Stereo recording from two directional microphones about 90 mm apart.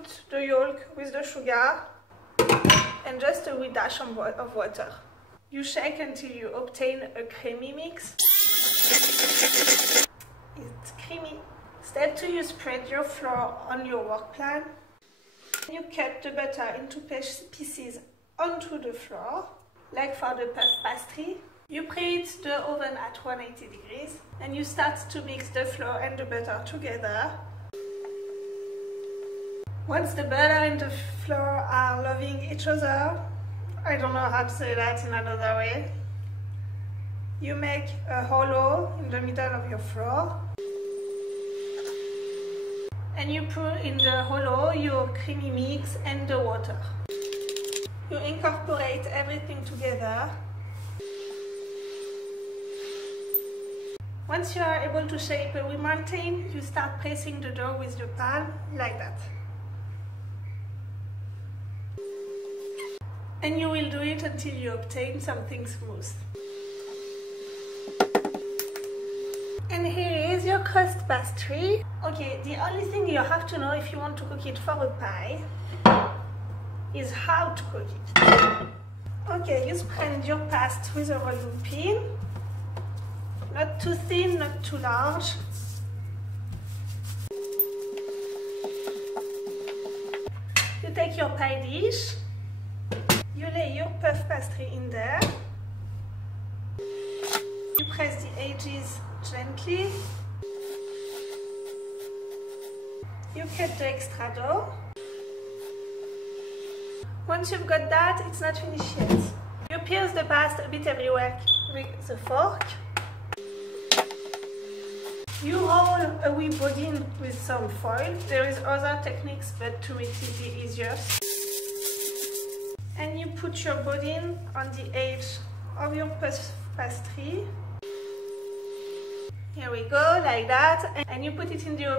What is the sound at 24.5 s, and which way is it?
A woman's voice, 5° right (ahead or behind).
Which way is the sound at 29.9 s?
Centre (ahead or behind).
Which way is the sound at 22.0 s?
5° right (ahead or behind).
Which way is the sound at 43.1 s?
5° right (ahead or behind).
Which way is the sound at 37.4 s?
Centre (ahead or behind).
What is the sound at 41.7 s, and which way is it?
Tuning fork, 5° right (ahead or behind).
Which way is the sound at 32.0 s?
Centre (ahead or behind).